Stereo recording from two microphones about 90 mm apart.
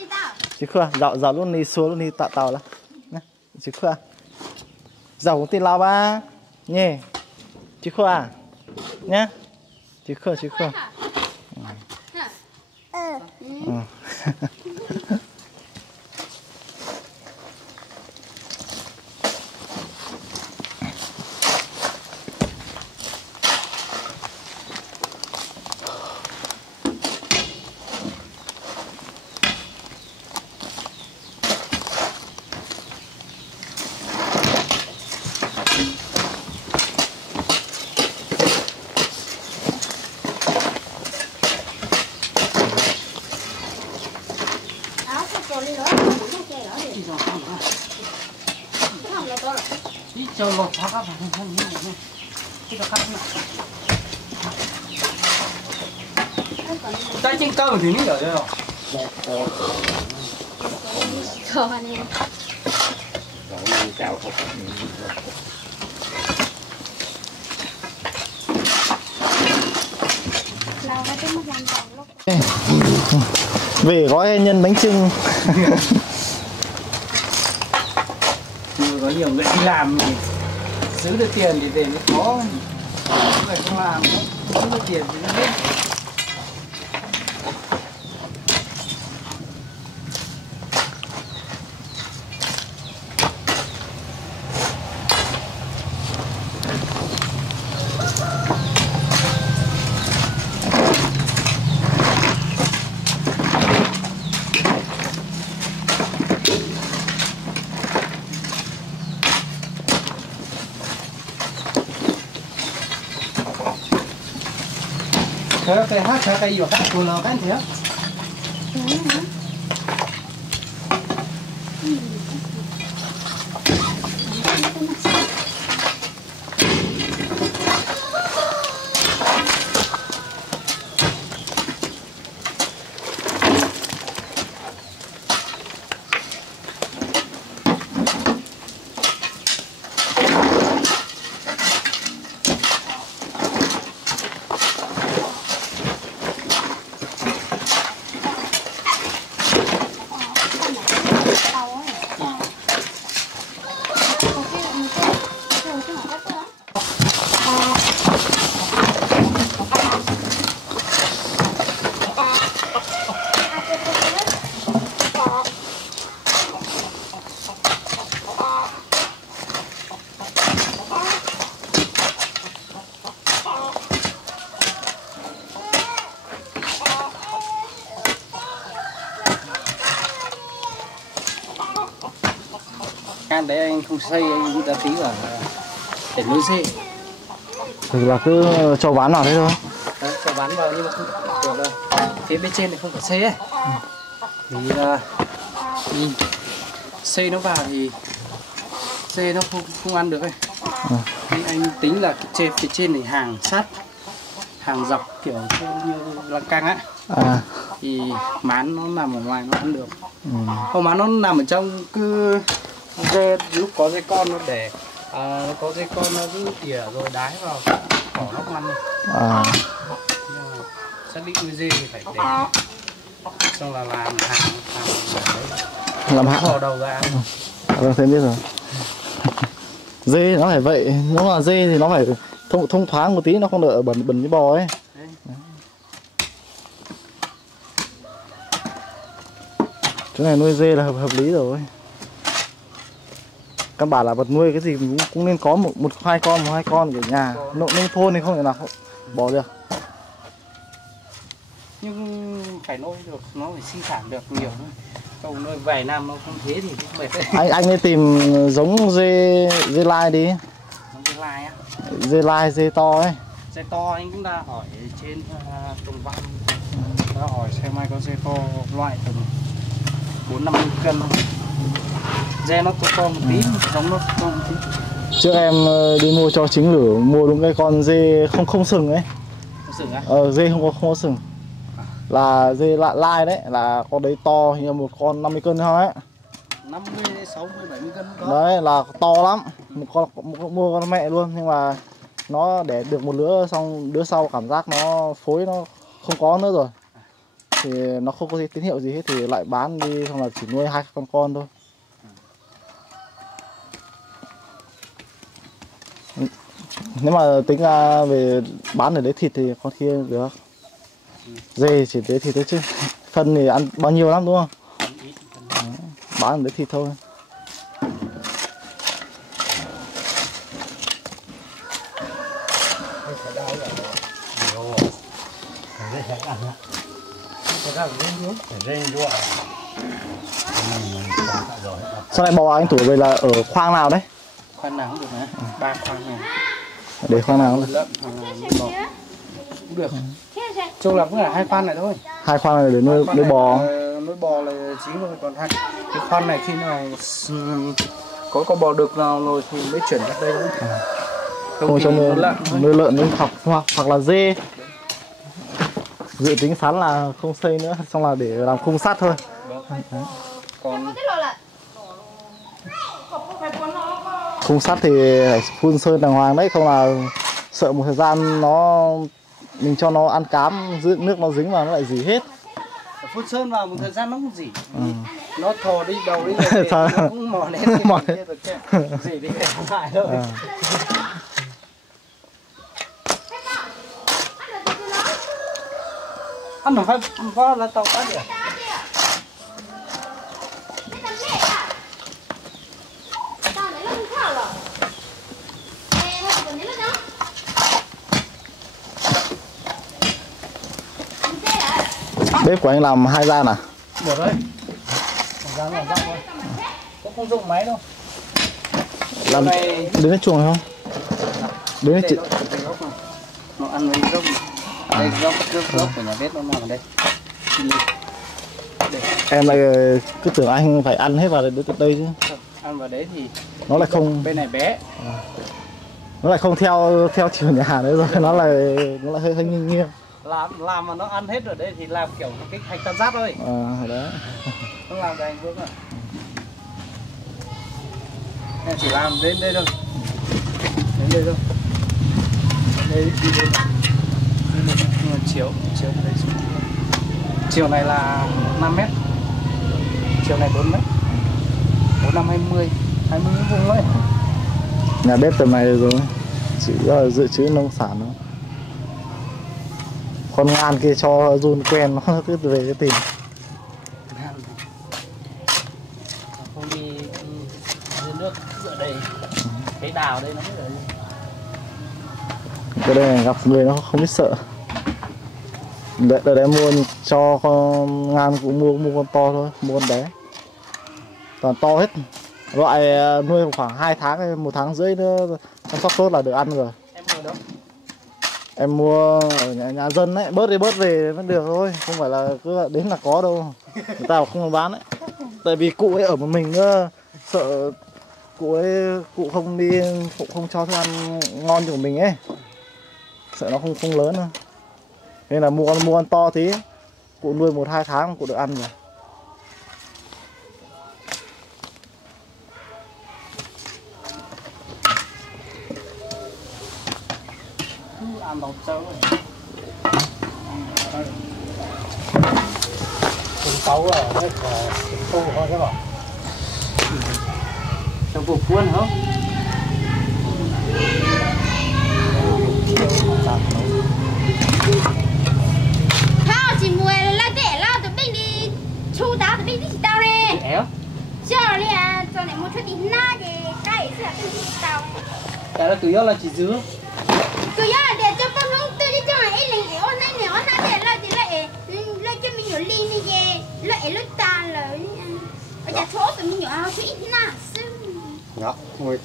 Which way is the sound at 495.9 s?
Centre (ahead or behind).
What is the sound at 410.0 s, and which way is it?
Speech, 50° left (ahead or behind).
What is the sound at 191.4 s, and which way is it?
Speech, 30° right (ahead or behind).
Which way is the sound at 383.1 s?
5° right (ahead or behind).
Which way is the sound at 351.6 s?
Centre (ahead or behind).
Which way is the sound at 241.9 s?
35° right (ahead or behind).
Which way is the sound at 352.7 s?
5° left (ahead or behind).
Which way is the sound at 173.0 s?
30° right (ahead or behind).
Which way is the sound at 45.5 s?
35° right (ahead or behind).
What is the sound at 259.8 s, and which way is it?
Speech, 45° left (ahead or behind).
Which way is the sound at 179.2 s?
30° right (ahead or behind).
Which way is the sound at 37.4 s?
45° right (ahead or behind).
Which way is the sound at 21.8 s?
40° right (ahead or behind).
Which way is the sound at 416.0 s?
40° right (ahead or behind).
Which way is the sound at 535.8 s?
15° right (ahead or behind).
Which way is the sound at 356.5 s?
15° left (ahead or behind).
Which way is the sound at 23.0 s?
60° right (ahead or behind).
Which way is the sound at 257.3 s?
45° left (ahead or behind).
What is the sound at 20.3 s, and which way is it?
Horse, 40° right (ahead or behind).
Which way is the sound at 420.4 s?
60° left (ahead or behind).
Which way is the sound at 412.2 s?
40° right (ahead or behind).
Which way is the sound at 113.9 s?
30° right (ahead or behind).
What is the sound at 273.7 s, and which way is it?
Speech, 30° right (ahead or behind).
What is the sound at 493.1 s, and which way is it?
Speech, 40° left (ahead or behind).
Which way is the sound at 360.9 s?
10° right (ahead or behind).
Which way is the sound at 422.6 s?
55° right (ahead or behind).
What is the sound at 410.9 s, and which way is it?
Bird, 40° right (ahead or behind).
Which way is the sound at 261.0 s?
30° right (ahead or behind).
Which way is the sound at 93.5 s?
35° right (ahead or behind).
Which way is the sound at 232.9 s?
55° left (ahead or behind).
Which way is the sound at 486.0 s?
45° left (ahead or behind).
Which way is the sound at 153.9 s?
40° right (ahead or behind).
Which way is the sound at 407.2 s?
30° right (ahead or behind).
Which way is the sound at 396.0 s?
40° right (ahead or behind).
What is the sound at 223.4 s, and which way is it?
Stir, 10° right (ahead or behind).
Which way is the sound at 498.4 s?
30° left (ahead or behind).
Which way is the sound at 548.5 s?
30° right (ahead or behind).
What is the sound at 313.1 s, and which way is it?
Speech, 45° left (ahead or behind).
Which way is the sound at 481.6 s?
50° left (ahead or behind).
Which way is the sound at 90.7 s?
35° right (ahead or behind).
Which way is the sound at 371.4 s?
40° left (ahead or behind).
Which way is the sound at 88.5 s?
15° right (ahead or behind).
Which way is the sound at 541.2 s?
15° right (ahead or behind).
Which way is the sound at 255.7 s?
40° right (ahead or behind).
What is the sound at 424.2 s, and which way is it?
Speech, 45° right (ahead or behind).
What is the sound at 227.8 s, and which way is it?
Speech, 35° left (ahead or behind).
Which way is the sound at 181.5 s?
55° left (ahead or behind).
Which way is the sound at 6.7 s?
25° left (ahead or behind).